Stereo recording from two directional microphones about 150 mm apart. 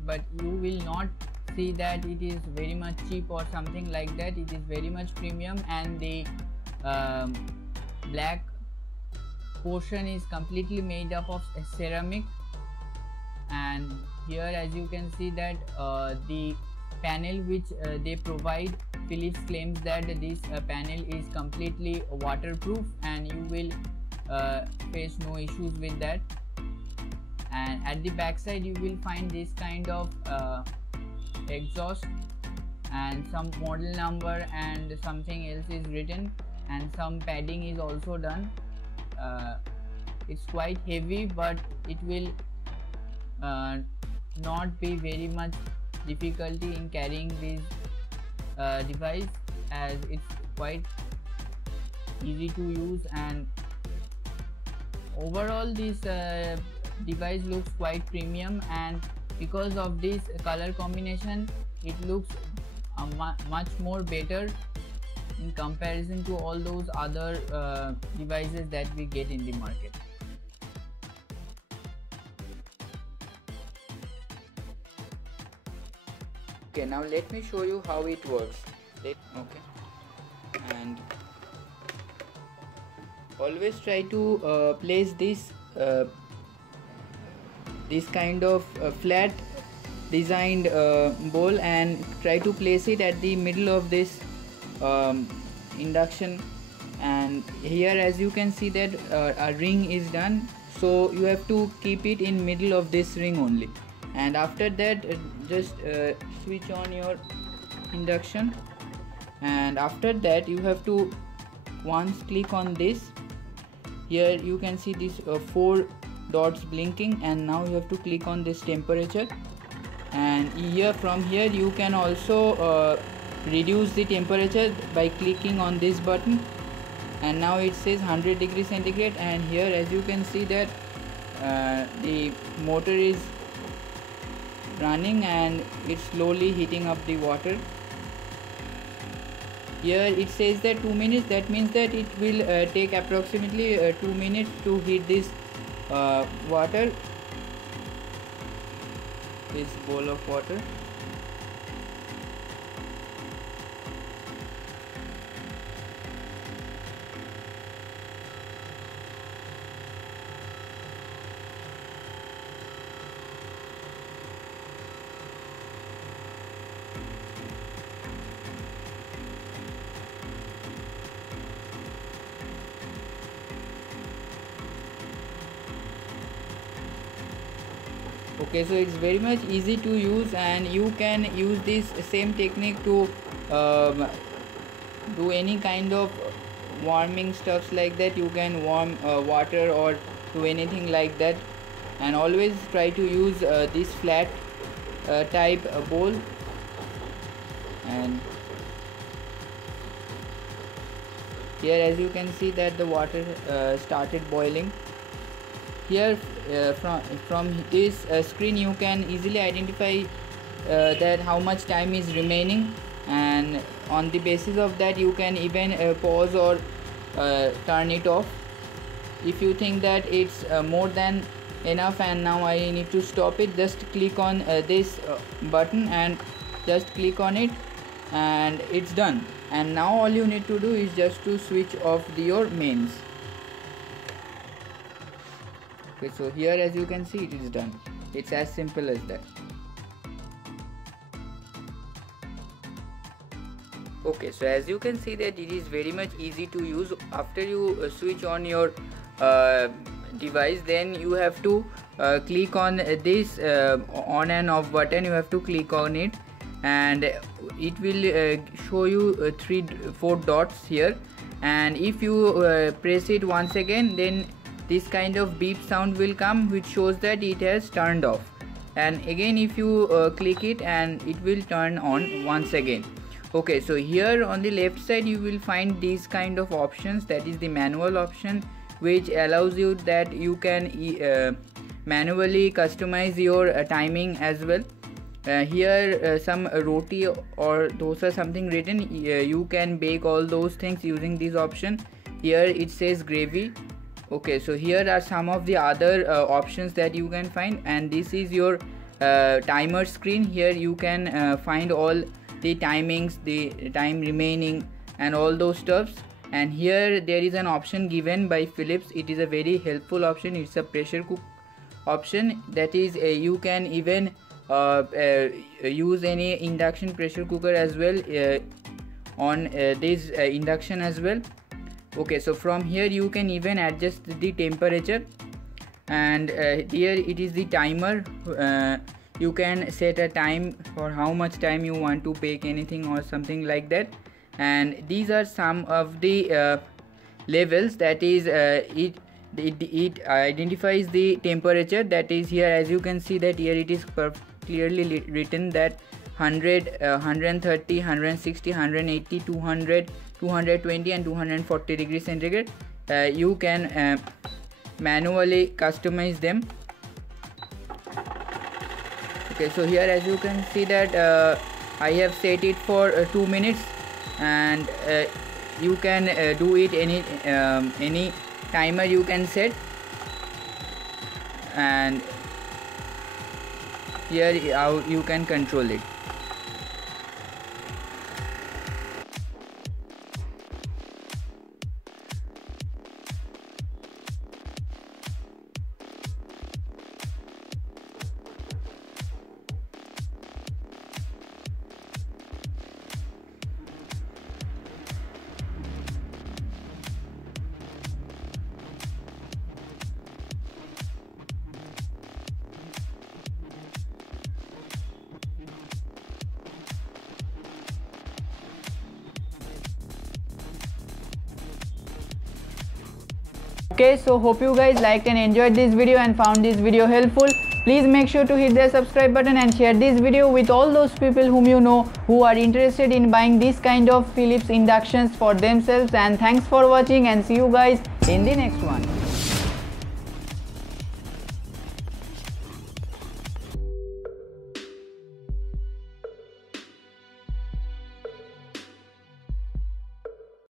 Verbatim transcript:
but you will not see that it is very much cheap or something like that. It is very much premium, and the um, black portion is completely made up of ceramic. And here, as you can see, that uh, the panel which uh, they provide, Philips claims that this uh, panel is completely waterproof and you will uh, face no issues with that. And at the back side you will find this kind of uh, exhaust, and some model number and something else is written, and some padding is also done. Uh, it's quite heavy, but it will uh, not be very much difficulty in carrying this uh, device, as it's quite easy to use. And overall this uh, device looks quite premium, and because of this color combination it looks uh, mu much more better in comparison to all those other uh, devices that we get in the market. Okay, now let me show you how it works. Let, okay, and always try to uh, place this uh, this kind of uh, flat designed uh, bowl, and try to place it at the middle of this um, induction. And here, as you can see, that uh, a ring is done, so you have to keep it in middle of this ring only. And after that, uh, just uh, switch on your induction, and after that you have to once click on this. Here you can see these uh, four dots blinking, and now you have to click on this temperature. And here, from here, you can also uh, reduce the temperature by clicking on this button, and now it says one hundred degrees centigrade. And here, as you can see, that uh, the motor is running and it's slowly heating up the water. Here it says that two minutes, that means that it will uh, take approximately uh, two minutes to heat this uh, water, this bowl of water. Okay, so it's very much easy to use, and you can use this same technique to um, do any kind of warming stuffs like that. You can warm uh, water or do anything like that. And always try to use uh, this flat uh, type uh, bowl. And here, as you can see, that the water uh, started boiling. Here uh, from from this uh, screen you can easily identify uh, that how much time is remaining, and on the basis of that you can even uh, pause or uh, turn it off. If you think that it's uh, more than enough and now I need to stop it, just click on uh, this uh, button and just click on it, and it's done. And now all you need to do is just to switch off the, your mains. Okay, so here as you can see, it is done. It's as simple as that. Okay, so as you can see that it is very much easy to use. After you uh, switch on your uh, device, then you have to uh, click on this uh, on and off button. You have to click on it, and it will uh, show you uh, three four dots here, and if you uh, press it once again, then this kind of beep sound will come, which shows that it has turned off. And again if you uh, click it, and it will turn on once again. Okay, so here on the left side you will find these kind of options. That is the manual option, which allows you that you can uh, manually customize your uh, timing as well. Uh, here uh, some roti or dosa something written, uh, you can bake all those things using this option. Here it says gravy. Okay, so here are some of the other uh, options that you can find, and this is your uh, timer screen. Here you can uh, find all the timings, the time remaining and all those stuffs. And here there is an option given by Philips. It is a very helpful option. It's a pressure cook option. That is uh, you can even uh, uh, use any induction pressure cooker as well uh, on uh, this uh, induction as well. Okay, so from here you can even adjust the temperature, and uh, here it is the timer. Uh, you can set a time for how much time you want to bake anything or something like that. And these are some of the uh, levels. That is uh, it, it it identifies the temperature. That is here as you can see that here it is clearly written that one hundred, uh, one thirty, one sixty, one eighty, two hundred, two twenty and two forty degrees centigrade. Uh, you can uh, manually customize them. Okay, so here as you can see that uh, I have set it for uh, two minutes, and uh, you can uh, do it any um, any timer you can set. And here how you can control it. Okay, so hope you guys liked and enjoyed this video and found this video helpful. Please make sure to hit the subscribe button and share this video with all those people whom you know who are interested in buying this kind of Philips inductions for themselves. And thanks for watching, and see you guys in the next one.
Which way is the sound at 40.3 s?
Centre (ahead or behind).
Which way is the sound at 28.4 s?
5° right (ahead or behind).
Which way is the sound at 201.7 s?
35° right (ahead or behind).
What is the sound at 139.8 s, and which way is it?
Speech, 40° right (ahead or behind).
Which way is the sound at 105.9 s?
70° right (ahead or behind).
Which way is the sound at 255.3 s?
10° right (ahead or behind).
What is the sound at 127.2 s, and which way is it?
Speech, 35° right (ahead or behind).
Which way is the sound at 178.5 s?
35° right (ahead or behind).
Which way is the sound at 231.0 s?
35° right (ahead or behind).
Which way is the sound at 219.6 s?
35° right (ahead or behind).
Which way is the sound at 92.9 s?
45° right (ahead or behind).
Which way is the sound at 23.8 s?
Centre (ahead or behind).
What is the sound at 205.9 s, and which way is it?
Speech, 35° right (ahead or behind).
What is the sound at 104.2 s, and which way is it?
Speech, 55° right (ahead or behind).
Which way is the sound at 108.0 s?
45° right (ahead or behind).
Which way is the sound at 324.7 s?
10° right (ahead or behind).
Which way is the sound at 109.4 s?
30° right (ahead or behind).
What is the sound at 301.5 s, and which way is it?
Speech, 10° right (ahead or behind).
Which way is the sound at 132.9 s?
35° right (ahead or behind).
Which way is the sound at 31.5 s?
Centre (ahead or behind).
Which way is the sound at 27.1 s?
Centre (ahead or behind).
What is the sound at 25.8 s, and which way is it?
Speech, centre (ahead or behind).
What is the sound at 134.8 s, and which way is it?
Speech, 40° right (ahead or behind).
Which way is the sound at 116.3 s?
35° right (ahead or behind).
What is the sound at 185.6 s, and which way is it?
Speech, 40° right (ahead or behind).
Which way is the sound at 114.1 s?
35° right (ahead or behind).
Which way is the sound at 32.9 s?
Centre (ahead or behind).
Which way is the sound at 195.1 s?
35° right (ahead or behind).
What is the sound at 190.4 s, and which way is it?
Speech, 40° right (ahead or behind).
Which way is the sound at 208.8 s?
35° right (ahead or behind).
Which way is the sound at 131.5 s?
30° right (ahead or behind).